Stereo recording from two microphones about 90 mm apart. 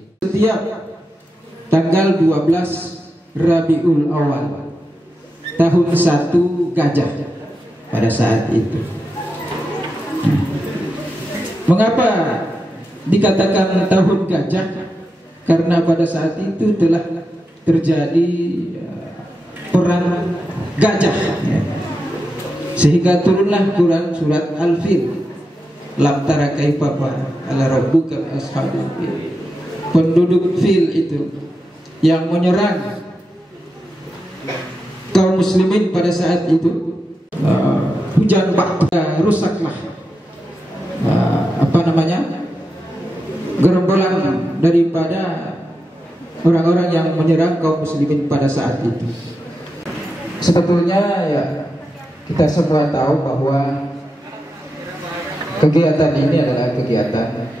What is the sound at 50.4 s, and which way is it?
A man's voice, 50° left (ahead or behind).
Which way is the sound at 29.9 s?
5° right (ahead or behind).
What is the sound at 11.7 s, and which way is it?
A man's voice, 15° right (ahead or behind).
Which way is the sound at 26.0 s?
10° right (ahead or behind).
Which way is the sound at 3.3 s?
25° right (ahead or behind).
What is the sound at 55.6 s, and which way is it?
A man's voice, 50° left (ahead or behind).